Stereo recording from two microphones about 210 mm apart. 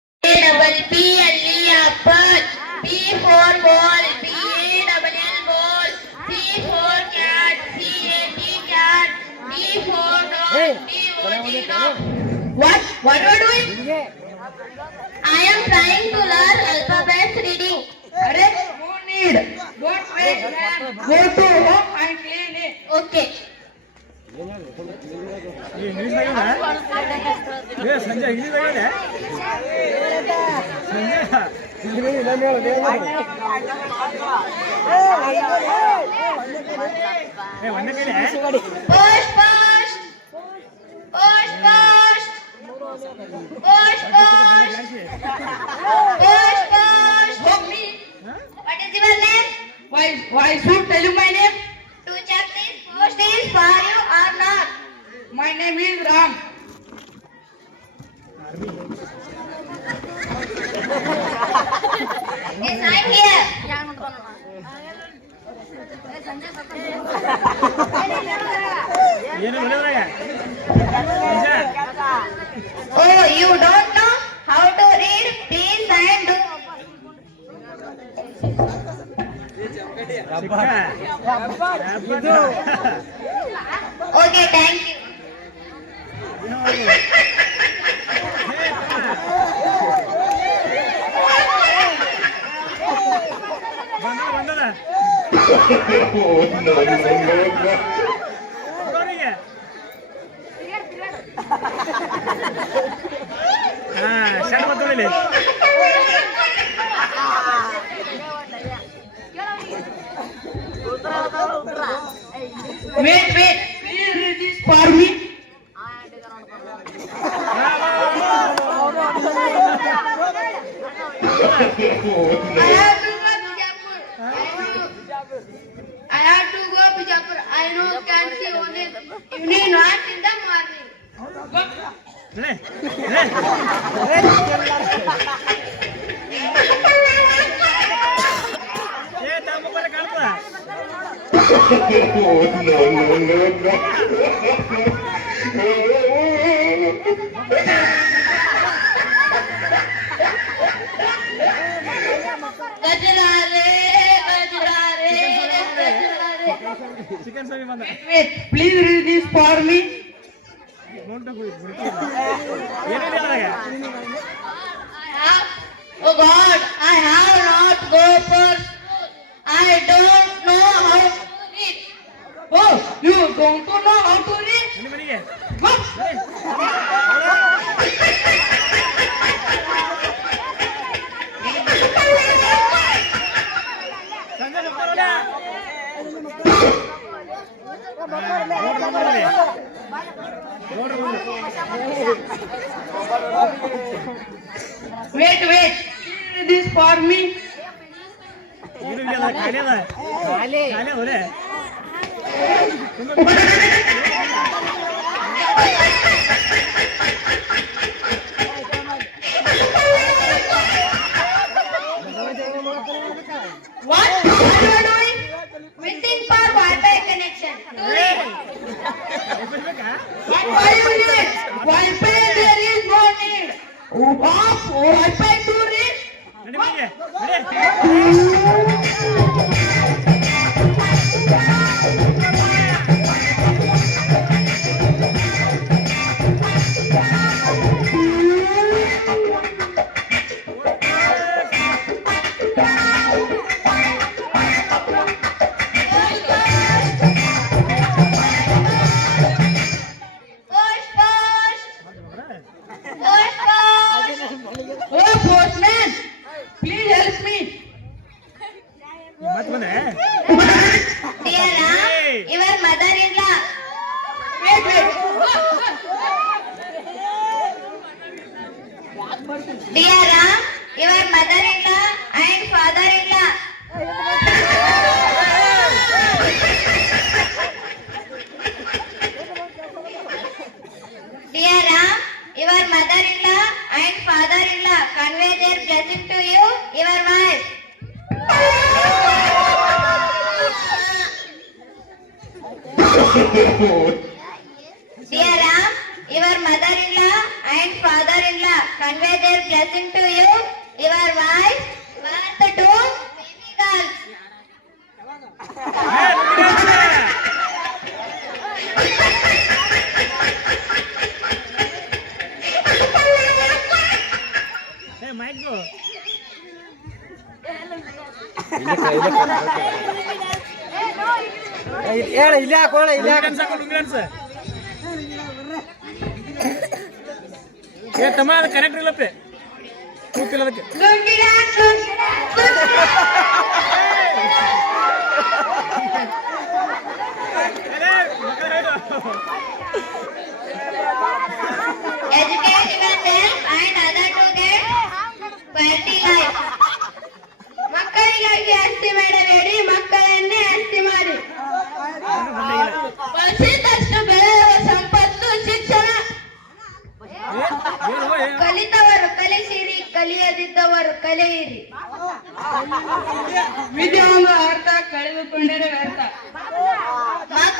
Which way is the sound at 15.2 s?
45° left (ahead or behind).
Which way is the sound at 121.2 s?
45° left (ahead or behind).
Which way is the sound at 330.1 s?
50° right (ahead or behind).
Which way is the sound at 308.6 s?
45° left (ahead or behind).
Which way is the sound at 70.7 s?
45° left (ahead or behind).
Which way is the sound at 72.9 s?
45° left (ahead or behind).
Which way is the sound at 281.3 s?
50° left (ahead or behind).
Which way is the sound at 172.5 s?
45° left (ahead or behind).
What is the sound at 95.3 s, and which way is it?
Speech, 45° left (ahead or behind).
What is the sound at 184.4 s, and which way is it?
Speech, 55° right (ahead or behind).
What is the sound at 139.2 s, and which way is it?
Chatter, 55° right (ahead or behind).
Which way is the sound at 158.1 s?
45° left (ahead or behind).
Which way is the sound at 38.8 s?
45° left (ahead or behind).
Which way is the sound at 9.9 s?
45° left (ahead or behind).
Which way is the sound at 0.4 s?
45° left (ahead or behind).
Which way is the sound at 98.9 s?
55° right (ahead or behind).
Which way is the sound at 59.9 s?
50° right (ahead or behind).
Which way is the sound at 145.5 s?
50° left (ahead or behind).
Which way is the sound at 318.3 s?
5° right (ahead or behind).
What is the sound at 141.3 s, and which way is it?
A man's voice, 45° left (ahead or behind).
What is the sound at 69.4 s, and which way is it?
Speech, 55° right (ahead or behind).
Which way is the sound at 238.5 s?
45° left (ahead or behind).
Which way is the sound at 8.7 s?
45° left (ahead or behind).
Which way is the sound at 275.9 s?
45° left (ahead or behind).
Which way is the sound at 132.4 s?
55° right (ahead or behind).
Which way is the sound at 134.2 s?
45° left (ahead or behind).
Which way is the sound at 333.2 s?
5° left (ahead or behind).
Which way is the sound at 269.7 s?
45° left (ahead or behind).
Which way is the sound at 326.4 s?
50° right (ahead or behind).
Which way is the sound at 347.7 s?
45° left (ahead or behind).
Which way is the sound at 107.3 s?
5° right (ahead or behind).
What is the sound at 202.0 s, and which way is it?
Chatter, 45° left (ahead or behind).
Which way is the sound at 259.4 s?
55° right (ahead or behind).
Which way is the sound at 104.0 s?
55° right (ahead or behind).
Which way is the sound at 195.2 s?
45° left (ahead or behind).